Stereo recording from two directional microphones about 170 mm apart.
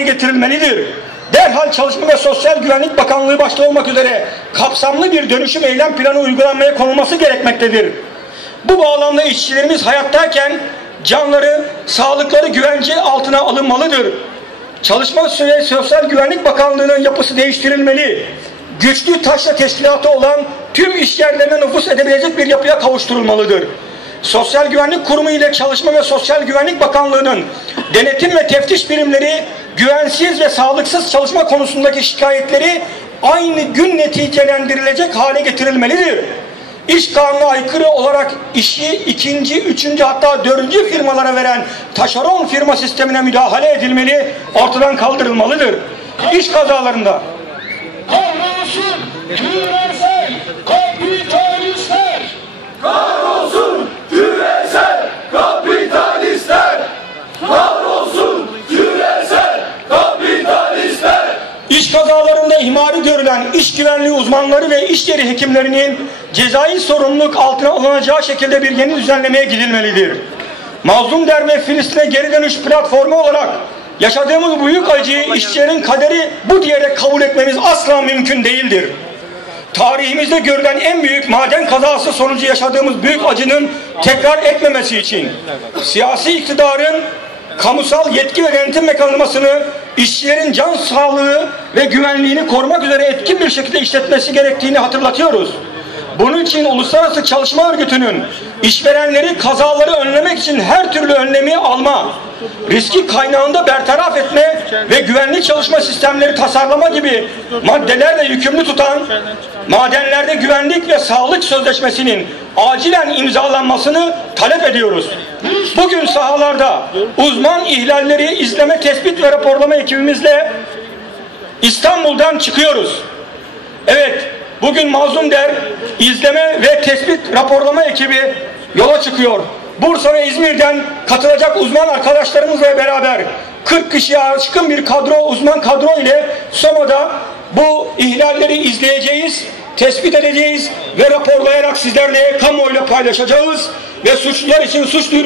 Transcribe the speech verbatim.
getirilmelidir. Derhal Çalışma ve Sosyal Güvenlik Bakanlığı başta olmak üzere kapsamlı bir dönüşüm eylem planı uygulanmaya konulması gerekmektedir. Bu bağlamda işçilerimiz hayattayken canları, sağlıkları güvence altına alınmalıdır. Çalışma ve Sosyal Güvenlik Bakanlığı'nın yapısı değiştirilmeli. Güçlü taşra teşkilatı olan tüm iş yerlerine nüfuz edebilecek bir yapıya kavuşturulmalıdır. Sosyal Güvenlik Kurumu ile Çalışma ve Sosyal Güvenlik Bakanlığı'nın denetim ve teftiş birimleri güvensiz ve sağlıksız çalışma konusundaki şikayetleri aynı gün neticelendirilecek hale getirilmelidir. İş kanununa aykırı olarak işi ikinci, üçüncü hatta dördüncü firmalara veren taşeron firma sistemine müdahale edilmeli, ortadan kaldırılmalıdır. İş kazalarında kahrolsun küresel kapitalistler! Kahrolsun küresel kapitalistler! Kahrolsun küresel kapitalistler! İş kazalarında ihmali görülen iş güvenliği uzmanları ve iş yeri hekimlerinin cezai sorumluluk altına alınacağı şekilde bir yeni düzenlemeye gidilmelidir. Mazlum Derbe Filistin'e geri dönüş platformu olarak yaşadığımız bu büyük acıyı işçilerin kaderi bu diyerek kabul etmemiz asla mümkün değildir. Tarihimizde görülen en büyük maden kazası sonucu yaşadığımız büyük acının tekrar etmemesi için siyasi iktidarın kamusal yetki ve denetim mekanizmasını işçilerin can sağlığı ve güvenliğini korumak üzere etkin bir şekilde işletmesi gerektiğini hatırlatıyoruz. Bunun için Uluslararası Çalışma Örgütü'nün işverenleri kazaları önlemek için her türlü önlemi alma, riski kaynağında bertaraf etme ve güvenli çalışma sistemleri tasarlama gibi maddelerle yükümlü tutan madenlerde güvenlik ve sağlık sözleşmesinin acilen imzalanmasını talep ediyoruz. Bugün sahalarda uzman ihlalleri izleme, tespit ve raporlama ekibimizle İstanbul'dan çıkıyoruz. Evet, bugün Mazlum Der izleme ve tespit raporlama ekibi yola çıkıyor. Bursa ve İzmir'den katılacak uzman arkadaşlarımızla beraber kırk kişiye aşkın bir kadro, uzman kadro ile Soma'da bu ihlalleri izleyeceğiz, tespit edeceğiz ve raporlayarak sizlerle kamuoyuyla paylaşacağız ve suçlular için suç duyurusunda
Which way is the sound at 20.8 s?
10° left (ahead or behind).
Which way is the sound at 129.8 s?
10° left (ahead or behind).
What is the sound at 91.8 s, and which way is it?
A man's voice, centre (ahead or behind).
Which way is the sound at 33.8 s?
Centre (ahead or behind).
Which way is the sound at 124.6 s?
Centre (ahead or behind).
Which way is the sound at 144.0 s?
45° left (ahead or behind).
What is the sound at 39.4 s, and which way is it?
A man's voice, centre (ahead or behind).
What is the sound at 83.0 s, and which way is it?
A man's voice, 5° left (ahead or behind).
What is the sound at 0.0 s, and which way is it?
A man's voice, 15° right (ahead or behind).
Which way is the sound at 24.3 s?
Centre (ahead or behind).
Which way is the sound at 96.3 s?
Centre (ahead or behind).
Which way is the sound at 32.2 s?
20° left (ahead or behind).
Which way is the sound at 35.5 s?
Centre (ahead or behind).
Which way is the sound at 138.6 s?
30° left (ahead or behind).